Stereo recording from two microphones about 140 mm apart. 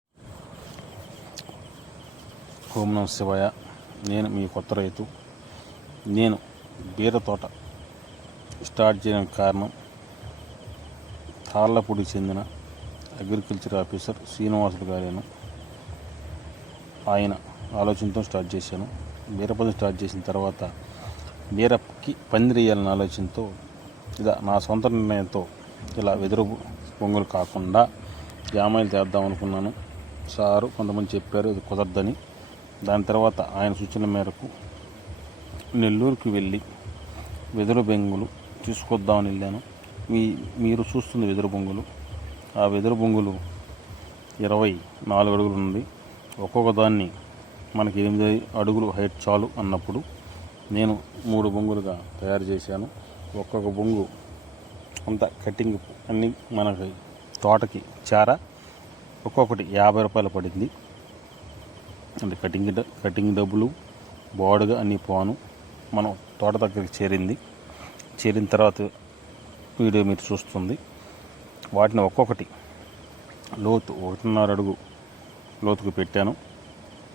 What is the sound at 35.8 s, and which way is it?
Speech, 30° right (ahead or behind).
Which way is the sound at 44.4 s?
30° right (ahead or behind).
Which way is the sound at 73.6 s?
25° right (ahead or behind).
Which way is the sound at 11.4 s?
30° right (ahead or behind).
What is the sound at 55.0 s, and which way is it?
Speech, 45° right (ahead or behind).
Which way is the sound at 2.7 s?
25° right (ahead or behind).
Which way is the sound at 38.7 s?
35° right (ahead or behind).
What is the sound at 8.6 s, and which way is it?
Speech, 30° right (ahead or behind).